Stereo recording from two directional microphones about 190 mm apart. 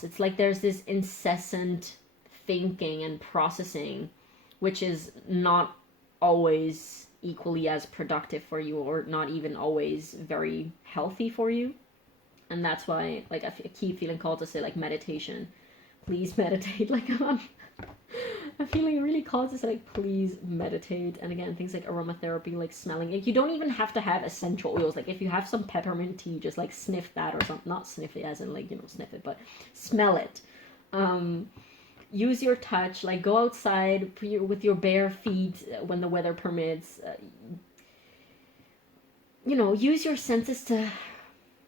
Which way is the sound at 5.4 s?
35° left (ahead or behind).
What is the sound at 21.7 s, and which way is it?
Speech, 30° left (ahead or behind).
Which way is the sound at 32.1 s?
30° left (ahead or behind).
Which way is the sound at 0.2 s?
35° left (ahead or behind).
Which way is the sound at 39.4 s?
35° left (ahead or behind).